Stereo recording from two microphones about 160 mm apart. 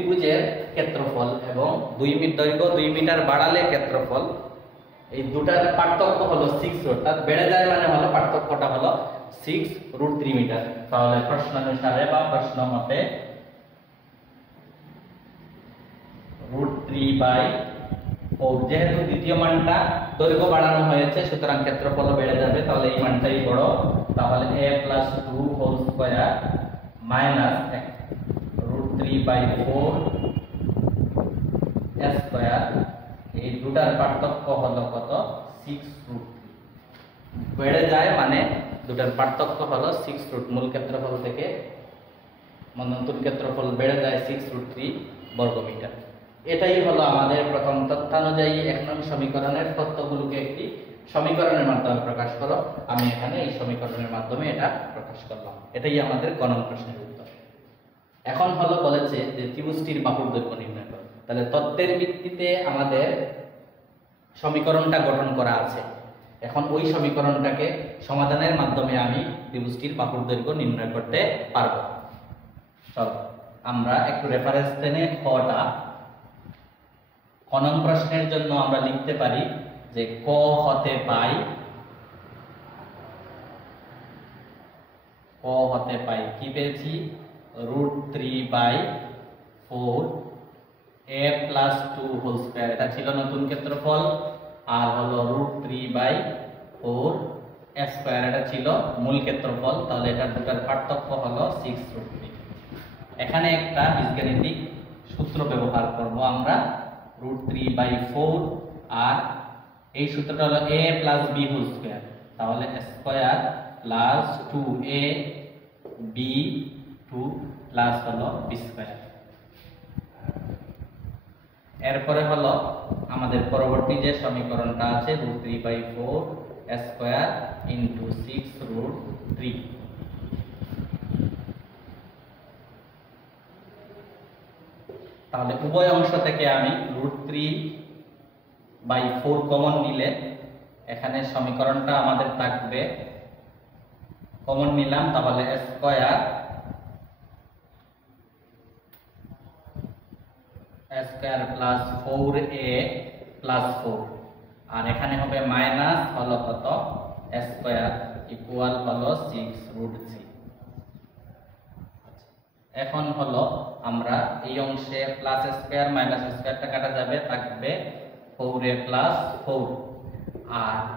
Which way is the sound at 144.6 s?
15° right (ahead or behind).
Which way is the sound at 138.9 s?
20° right (ahead or behind).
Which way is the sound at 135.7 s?
10° right (ahead or behind).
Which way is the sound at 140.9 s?
15° right (ahead or behind).